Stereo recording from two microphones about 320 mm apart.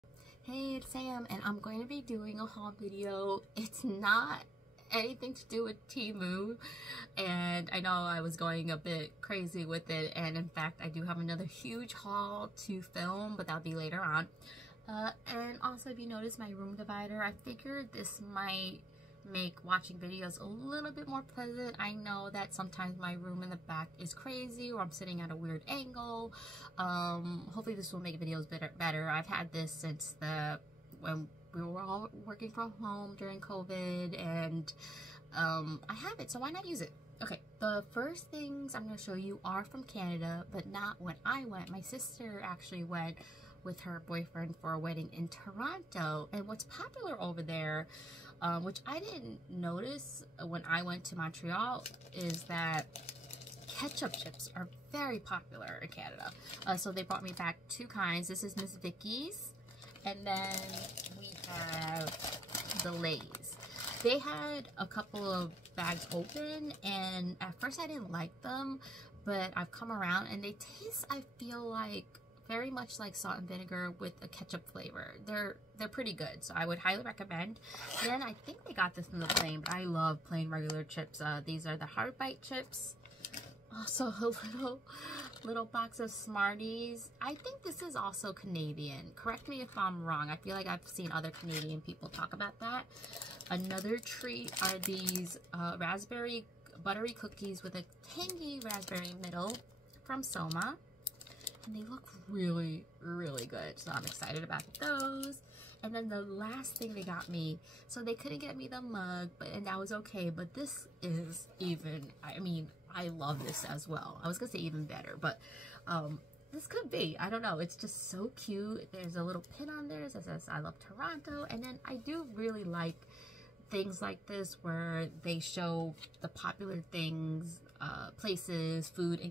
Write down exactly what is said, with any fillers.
Hey, it's Sam, and I'm going to be doing a haul video. It's not anything to do with Temu, and I know I was going a bit crazy with it, and in fact I do have another huge haul to film, but that'll be later on. Uh, and also, if you notice my room divider, I figured this might make watching videos a little bit more pleasant. I know that sometimes my room in the back is crazy, or I'm sitting at a weird angle. Um, hopefully this will make videos better. better. I've had this since the when we were all working from home during COVID, and um, I have it, so why not use it? Okay, the first things I'm going to show you are from Canada, but not when I went. My sister actually went with her boyfriend for a wedding in Toronto, and what's popular over there, um, which I didn't notice when I went to Montreal, is that ketchup chips are very popular in Canada. Uh, so they brought me back two kinds. This is Miss Vicky's, and then we have the Lay's. They had a couple of bags open, and at first I didn't like them, but I've come around and they taste, I feel like, very much like salt and vinegar with a ketchup flavor. They're they're pretty good, so I would highly recommend. Then I think they got this in the plain, but I love plain regular chips. Uh, these are the Hard Bite chips. Also a little little box of Smarties. I think this is also Canadian. Correct me if I'm wrong. I feel like I've seen other Canadian people talk about that. Another treat are these uh, raspberry buttery cookies with a tangy raspberry middle from Soma. And they look really, really good. So I'm excited about those. And then the last thing they got me, so they couldn't get me the mug, but and that was okay. But this is even, I mean, I love this as well. I was gonna say even better, but um, this could be. I don't know. It's just so cute. There's a little pin on there that says I love Toronto. And then I do really like things like this where they show the popular things, uh, places, food in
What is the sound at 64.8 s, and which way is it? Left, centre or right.
A woman's voice, centre.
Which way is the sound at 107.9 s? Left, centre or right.
Centre.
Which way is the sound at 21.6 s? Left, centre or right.
Centre.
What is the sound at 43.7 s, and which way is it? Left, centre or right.
Speech, centre.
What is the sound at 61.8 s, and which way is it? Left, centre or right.
Speech, centre.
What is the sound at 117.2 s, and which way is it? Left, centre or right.
Speech, centre.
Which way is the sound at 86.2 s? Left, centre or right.
Centre.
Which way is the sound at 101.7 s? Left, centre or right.
Centre.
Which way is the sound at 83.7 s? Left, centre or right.
Centre.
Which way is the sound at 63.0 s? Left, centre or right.
Centre.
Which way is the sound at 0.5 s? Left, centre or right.
Centre.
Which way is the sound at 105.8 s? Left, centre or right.
Centre.